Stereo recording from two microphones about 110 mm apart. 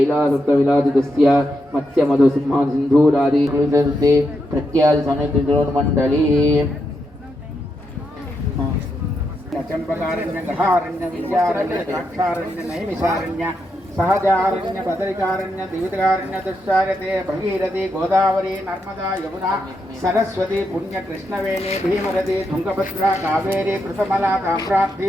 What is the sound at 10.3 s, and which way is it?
A man's voice, 15° right (ahead or behind).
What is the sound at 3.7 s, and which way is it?
Mantra, 30° right (ahead or behind).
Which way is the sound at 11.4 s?
25° right (ahead or behind).